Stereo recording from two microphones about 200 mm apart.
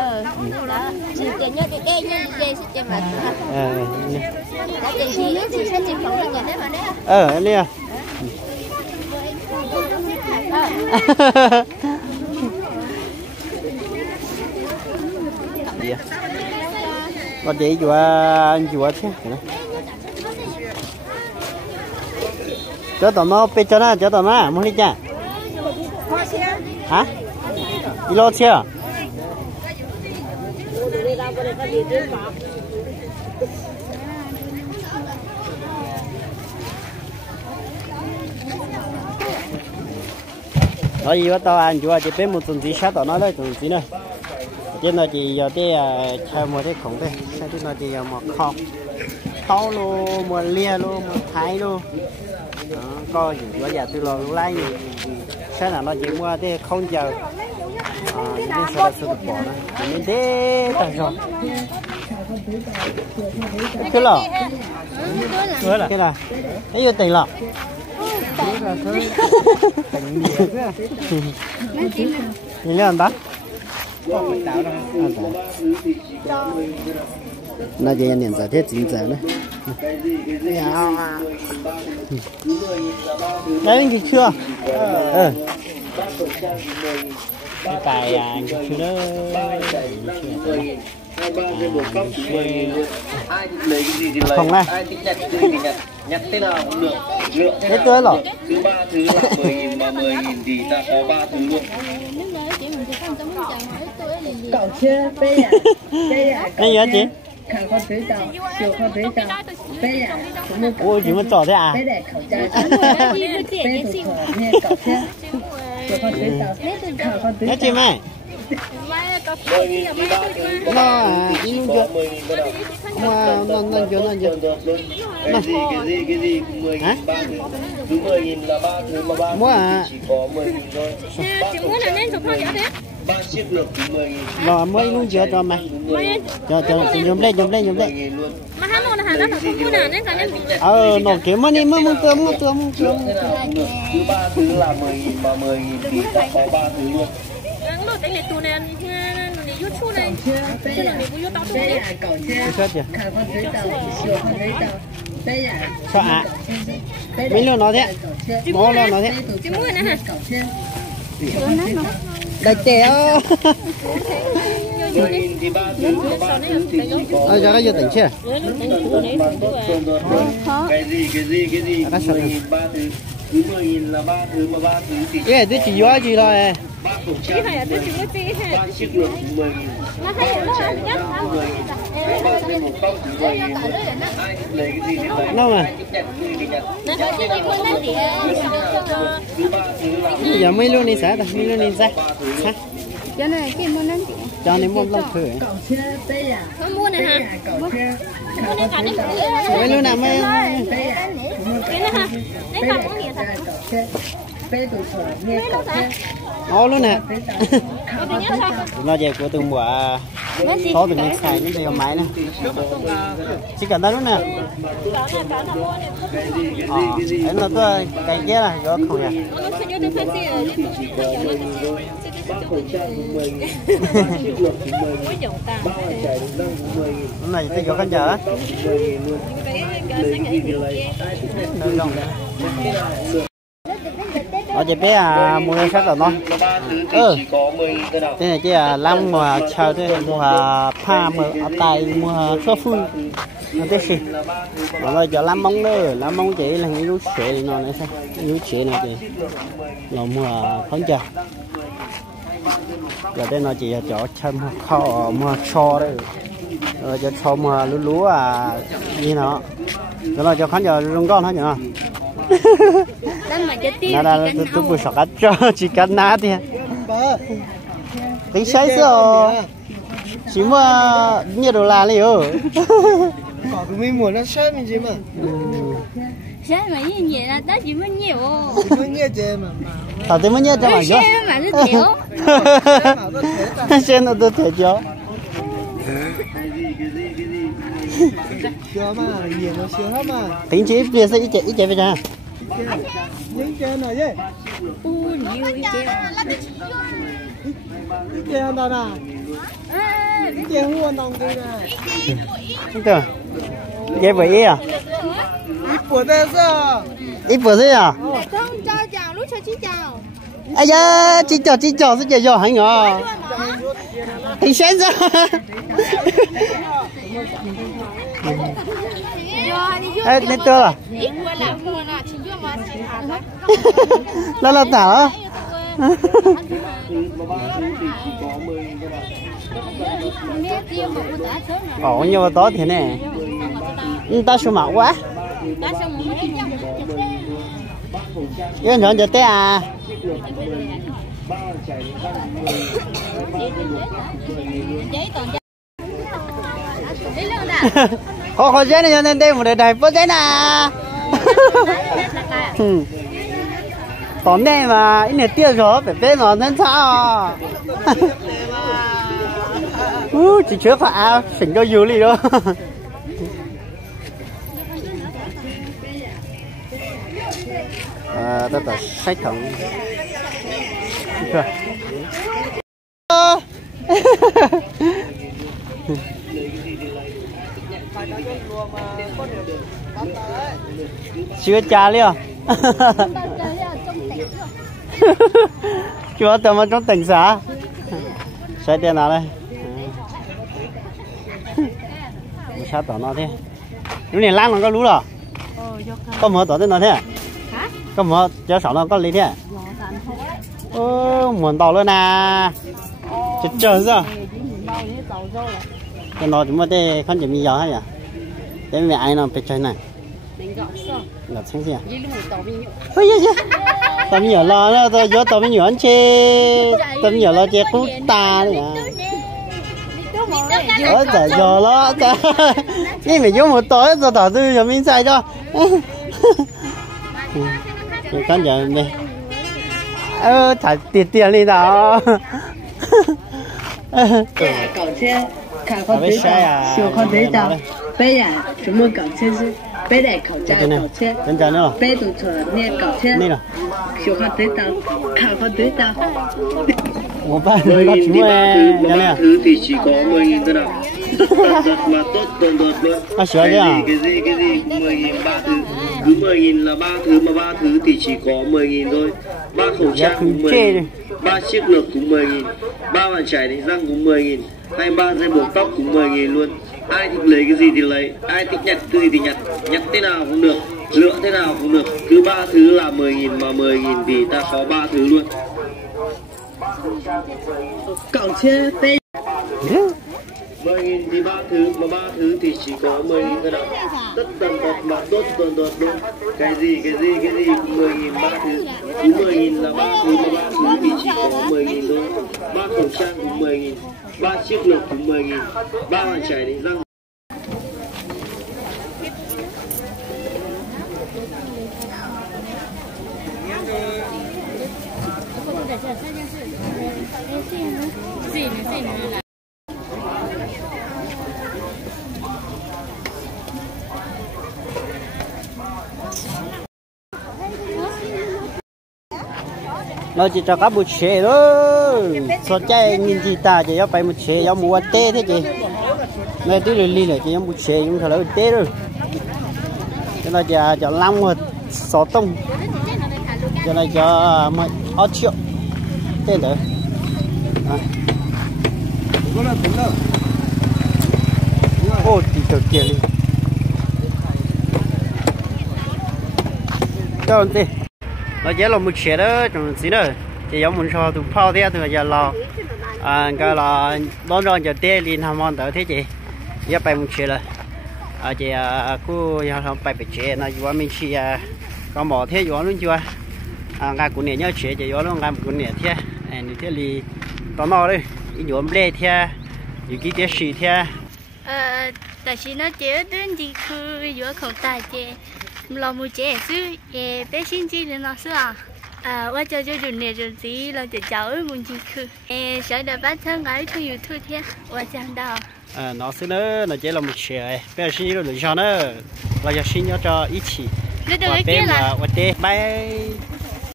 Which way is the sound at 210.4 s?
25° right (ahead or behind).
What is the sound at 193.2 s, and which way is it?
Speech, 15° left (ahead or behind).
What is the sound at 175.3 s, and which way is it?
Speech, 50° left (ahead or behind).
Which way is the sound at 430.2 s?
15° right (ahead or behind).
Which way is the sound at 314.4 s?
35° right (ahead or behind).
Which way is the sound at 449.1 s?
50° left (ahead or behind).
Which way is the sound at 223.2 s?
35° left (ahead or behind).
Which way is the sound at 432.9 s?
15° right (ahead or behind).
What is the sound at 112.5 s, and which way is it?
Speech, 40° left (ahead or behind).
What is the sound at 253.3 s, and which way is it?
Speech, 5° right (ahead or behind).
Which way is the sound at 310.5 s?
20° right (ahead or behind).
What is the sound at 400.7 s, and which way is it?
Speech, 5° right (ahead or behind).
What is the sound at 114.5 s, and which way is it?
Speech, 35° left (ahead or behind).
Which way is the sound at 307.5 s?
20° right (ahead or behind).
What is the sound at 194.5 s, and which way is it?
Speech, 50° left (ahead or behind).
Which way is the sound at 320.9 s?
30° right (ahead or behind).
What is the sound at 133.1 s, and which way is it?
Speech, 60° right (ahead or behind).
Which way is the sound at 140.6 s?
35° left (ahead or behind).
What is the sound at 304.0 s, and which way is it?
Speech, 10° right (ahead or behind).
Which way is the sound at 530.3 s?
15° right (ahead or behind).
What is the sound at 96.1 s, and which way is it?
Speech, 15° right (ahead or behind).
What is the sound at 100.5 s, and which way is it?
Speech, 55° right (ahead or behind).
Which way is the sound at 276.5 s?
55° left (ahead or behind).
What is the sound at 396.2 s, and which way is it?
Speech, 5° right (ahead or behind).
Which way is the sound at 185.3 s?
45° left (ahead or behind).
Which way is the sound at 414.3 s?
30° right (ahead or behind).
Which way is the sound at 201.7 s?
10° left (ahead or behind).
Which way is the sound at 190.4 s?
50° left (ahead or behind).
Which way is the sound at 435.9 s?
35° right (ahead or behind).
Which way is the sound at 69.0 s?
25° left (ahead or behind).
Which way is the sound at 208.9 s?
30° left (ahead or behind).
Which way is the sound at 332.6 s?
15° right (ahead or behind).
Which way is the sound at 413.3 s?
55° right (ahead or behind).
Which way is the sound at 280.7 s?
50° left (ahead or behind).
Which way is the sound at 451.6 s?
50° left (ahead or behind).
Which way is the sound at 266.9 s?
45° right (ahead or behind).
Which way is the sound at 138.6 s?
50° left (ahead or behind).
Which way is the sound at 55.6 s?
15° left (ahead or behind).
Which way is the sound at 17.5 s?
5° right (ahead or behind).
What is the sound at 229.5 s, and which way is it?
Speech, 40° left (ahead or behind).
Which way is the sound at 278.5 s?
20° right (ahead or behind).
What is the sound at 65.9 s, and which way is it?
Speech, 30° left (ahead or behind).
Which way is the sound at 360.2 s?
10° right (ahead or behind).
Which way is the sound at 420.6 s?
50° right (ahead or behind).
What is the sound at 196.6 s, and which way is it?
A woman's voice, 40° left (ahead or behind).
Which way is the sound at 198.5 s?
30° left (ahead or behind).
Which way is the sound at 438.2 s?
40° left (ahead or behind).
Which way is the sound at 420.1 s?
45° right (ahead or behind).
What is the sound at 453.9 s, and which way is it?
Speech, 55° left (ahead or behind).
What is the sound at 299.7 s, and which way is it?
Clip-clop, 60° left (ahead or behind).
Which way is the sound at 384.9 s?
10° right (ahead or behind).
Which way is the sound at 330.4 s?
20° left (ahead or behind).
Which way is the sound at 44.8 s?
20° left (ahead or behind).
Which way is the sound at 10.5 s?
5° left (ahead or behind).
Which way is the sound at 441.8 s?
45° left (ahead or behind).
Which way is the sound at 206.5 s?
45° left (ahead or behind).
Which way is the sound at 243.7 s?
15° right (ahead or behind).